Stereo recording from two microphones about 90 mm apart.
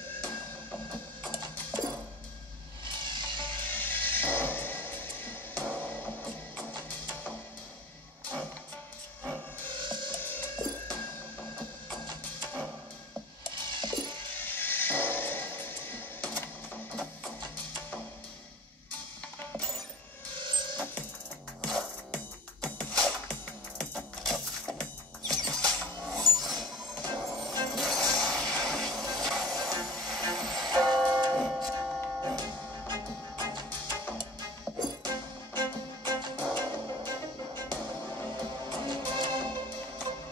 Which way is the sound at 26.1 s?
Centre (ahead or behind).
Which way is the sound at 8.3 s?
20° left (ahead or behind).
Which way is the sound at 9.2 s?
15° left (ahead or behind).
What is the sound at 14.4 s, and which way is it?
Music, 20° left (ahead or behind).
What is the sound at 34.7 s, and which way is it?
Music, 50° right (ahead or behind).